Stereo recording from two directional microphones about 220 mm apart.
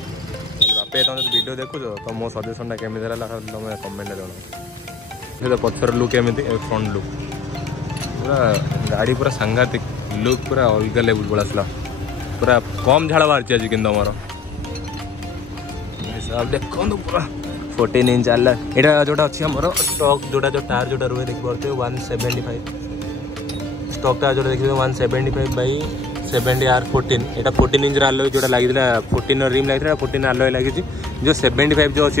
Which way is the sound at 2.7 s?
Centre (ahead or behind).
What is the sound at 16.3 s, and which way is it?
A man's voice, 5° right (ahead or behind).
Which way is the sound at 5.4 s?
5° right (ahead or behind).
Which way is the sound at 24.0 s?
15° right (ahead or behind).